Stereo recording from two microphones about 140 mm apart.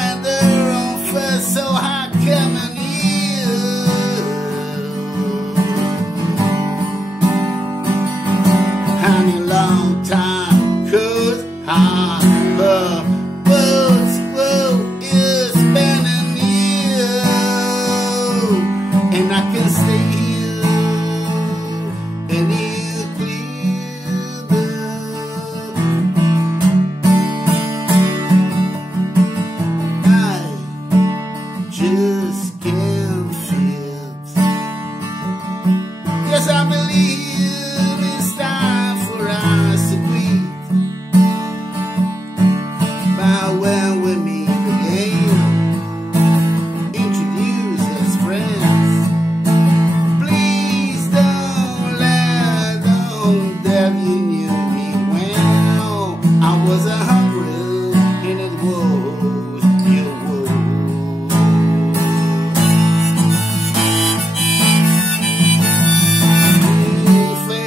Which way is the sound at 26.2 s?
25° right (ahead or behind).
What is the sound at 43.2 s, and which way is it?
Music, centre (ahead or behind).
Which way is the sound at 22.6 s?
Centre (ahead or behind).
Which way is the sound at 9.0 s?
Centre (ahead or behind).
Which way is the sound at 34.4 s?
25° right (ahead or behind).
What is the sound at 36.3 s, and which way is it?
Music, centre (ahead or behind).